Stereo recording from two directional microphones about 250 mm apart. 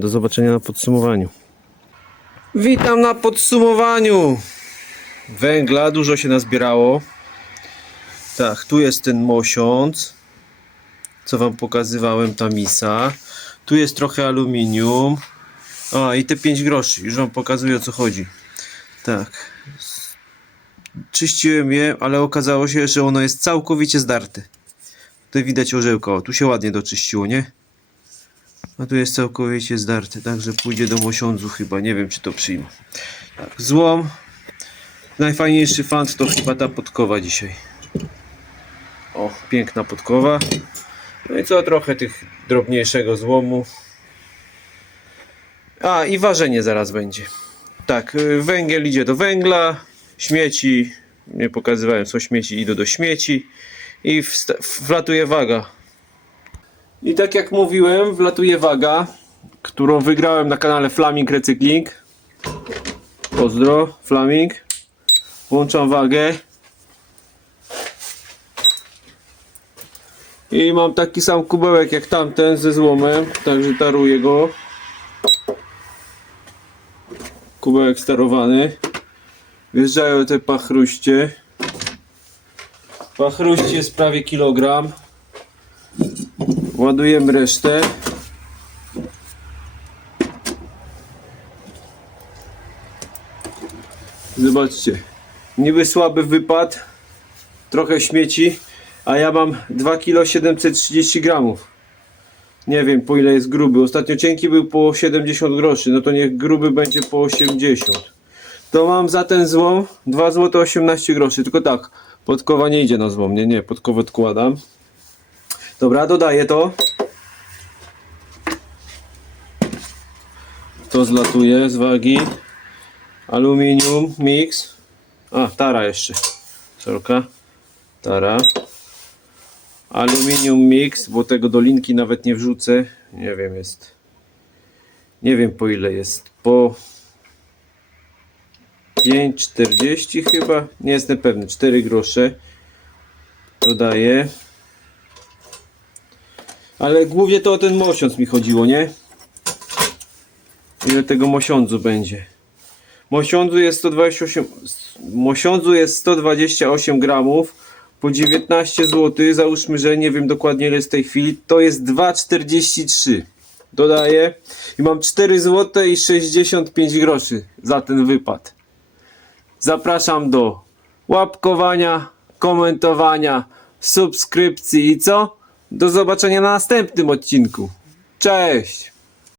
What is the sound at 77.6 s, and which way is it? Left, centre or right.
Speech, left.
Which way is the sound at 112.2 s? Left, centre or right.
Centre.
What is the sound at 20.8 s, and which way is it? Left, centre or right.
Speech, centre.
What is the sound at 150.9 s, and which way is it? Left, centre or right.
A man's voice, centre.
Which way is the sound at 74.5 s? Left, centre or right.
Right.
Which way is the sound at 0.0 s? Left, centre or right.
Centre.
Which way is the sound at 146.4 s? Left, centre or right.
Centre.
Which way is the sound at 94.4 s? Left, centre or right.
Centre.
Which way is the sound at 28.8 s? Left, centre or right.
Centre.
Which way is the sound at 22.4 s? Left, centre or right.
Centre.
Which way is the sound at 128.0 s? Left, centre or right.
Centre.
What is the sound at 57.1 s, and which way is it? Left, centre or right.
Speech, centre.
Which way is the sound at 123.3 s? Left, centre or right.
Centre.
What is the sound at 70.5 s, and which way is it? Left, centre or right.
Speech, left.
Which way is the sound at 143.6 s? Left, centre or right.
Centre.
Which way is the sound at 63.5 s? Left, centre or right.
Centre.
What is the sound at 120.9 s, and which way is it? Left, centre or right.
Speech, left.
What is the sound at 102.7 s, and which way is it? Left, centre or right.
Speech, centre.